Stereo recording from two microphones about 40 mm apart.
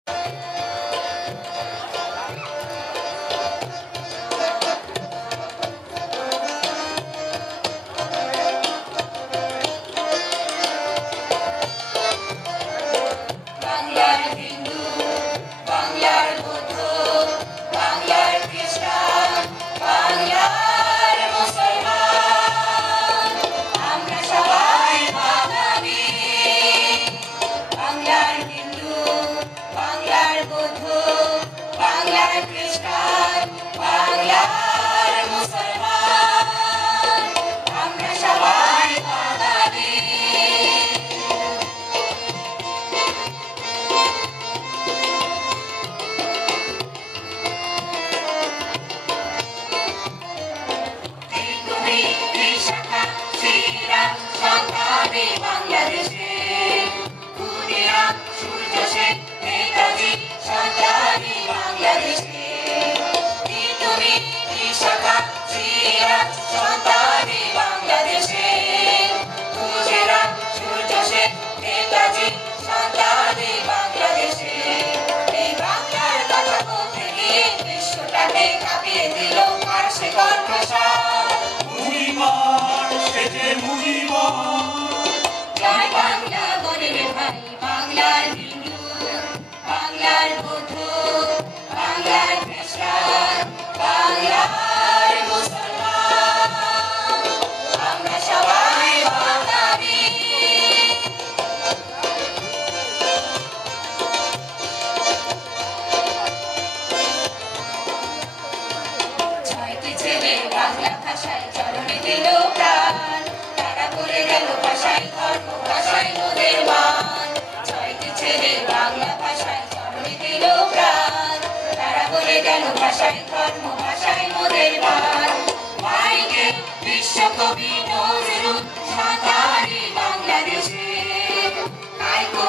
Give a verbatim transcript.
বিশ্বকবি নজরুল সাঁতারে বাংলাদেশে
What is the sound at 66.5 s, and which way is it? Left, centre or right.
Music, centre.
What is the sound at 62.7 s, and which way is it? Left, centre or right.
Tabla, centre.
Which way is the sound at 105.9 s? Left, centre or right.
Centre.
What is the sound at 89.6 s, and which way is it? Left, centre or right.
Music, centre.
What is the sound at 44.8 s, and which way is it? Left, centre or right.
Music, right.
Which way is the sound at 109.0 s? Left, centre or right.
Centre.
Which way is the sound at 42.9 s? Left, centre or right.
Right.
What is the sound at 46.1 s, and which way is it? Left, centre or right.
Tabla, right.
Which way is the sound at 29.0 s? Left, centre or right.
Centre.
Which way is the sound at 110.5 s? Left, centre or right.
Centre.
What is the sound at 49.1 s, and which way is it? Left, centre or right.
Tabla, right.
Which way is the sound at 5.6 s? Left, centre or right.
Centre.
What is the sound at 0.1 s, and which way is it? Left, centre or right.
Music, centre.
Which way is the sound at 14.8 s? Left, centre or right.
Centre.